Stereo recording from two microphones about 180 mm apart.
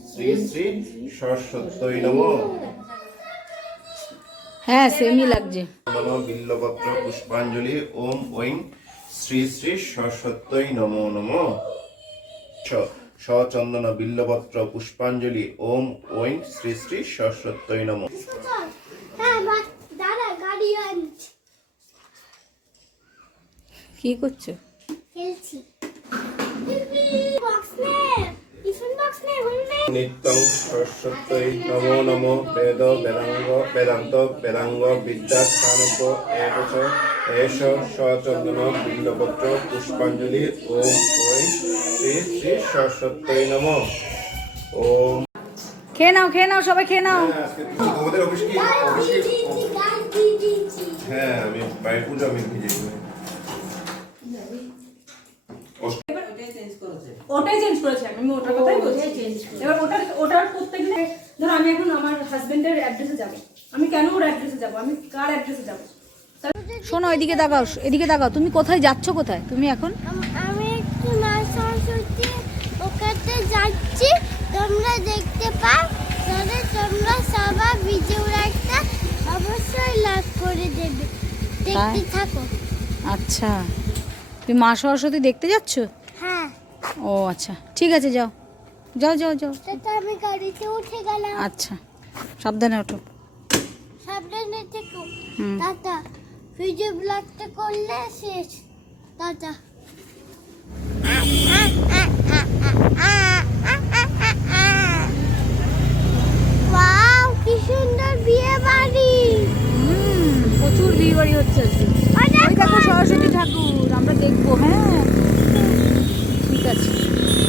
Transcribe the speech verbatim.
শ্রী শ্রী সরস্বতী নমঃ। হ্যাঁ সেমই লাগছে। নমঃ বিল্লপত্র পুষ্পাঞ্জলি। ওম ঐং শ্রী শ্রী সরস্বতী নমো নমঃ। সচন্দন বিল্লপত্র পুষ্পাঞ্জলি। ওম ঐং শ্রী শ্রী সরস্বতী নমঃ। কি করছো? খেলছি। নিত্যং সরস্বতী নমো নমঃ। বেদ বেদাঙ্গ বেদান্ত বেদাঙ্গ বিদ্যাস্থানপ এষ এষ সচন্দন বিল্লপত্র পুষ্পাঞ্জলি। ওম ঐং শ্রী শ্রী সরস্বতী নমঃ। ওম খেয়ে নাও খেয়ে নাও সবাই খেয়ে নাও। তোমাদের অফিস কি? হ্যাঁ আমি বাইরে পুজো আমি ভিজে ওটাই চেঞ্জ করেছি আমি ওটার কথাই বলছি। এবার ওটা ওটার প্রত্যেক দিনে ধরো আমি এখন আমার হাজবেন্ডের অ্যাড্রেসে যাব, আমি কেন ওর অ্যাড্রেসে যাব, আমি কার অ্যাড্রেসে যাব? শোনো এদিকে তাকাও, এদিকে তাকাও। তুমি কোথায় যাচ্ছ? কোথায় তুমি এখন? আমি একটু মা সরস্বতী ওখানে যাচ্ছি, তোমরা দেখতে পাও। তাহলে তোমরা সবাই ভিডিওটা অবশ্যই লাইক করে দেবে, দেখতে থাকো। আচ্ছা তুমি মা সরস্বতী দেখতে যাচ্ছ? হ্যাঁ। ও আচ্ছা ঠিক আছে, যাও যাও যাও যাও। আমি গাড়িতে উঠে গেলাম। আচ্ছা সাবধানে ওঠো। সাবধানে থেকো। টাটা। ভিডিও ব্লগটা করলে শেষ। টাটা। ওয়াও কি সুন্দর বিয়ে বাড়ি। হুম প্রচুর বিয়ে বাড়ি হচ্ছে। ওই দেখো সরস্বতী ঠাকুর, আমরা দেখবো। হ্যাঁ ঠিক আছে।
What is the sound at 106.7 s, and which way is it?
Child singing, centre (ahead or behind).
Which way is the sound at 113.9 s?
25° left (ahead or behind).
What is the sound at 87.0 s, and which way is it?
Speech, centre (ahead or behind).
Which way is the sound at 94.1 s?
5° left (ahead or behind).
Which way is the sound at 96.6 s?
Centre (ahead or behind).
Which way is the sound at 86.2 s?
15° left (ahead or behind).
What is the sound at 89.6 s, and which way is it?
A child's voice, 20° left (ahead or behind).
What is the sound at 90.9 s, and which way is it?
Speech, centre (ahead or behind).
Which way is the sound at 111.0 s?
10° left (ahead or behind).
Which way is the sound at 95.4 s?
5° right (ahead or behind).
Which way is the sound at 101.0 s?
10° right (ahead or behind).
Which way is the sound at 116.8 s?
65° left (ahead or behind).